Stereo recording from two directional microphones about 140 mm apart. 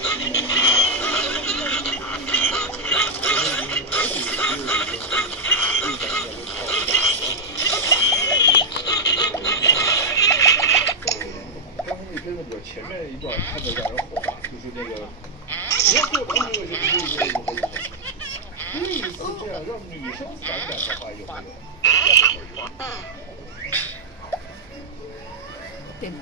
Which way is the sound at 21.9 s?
20° left (ahead or behind).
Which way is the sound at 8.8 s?
25° left (ahead or behind).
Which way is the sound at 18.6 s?
15° left (ahead or behind).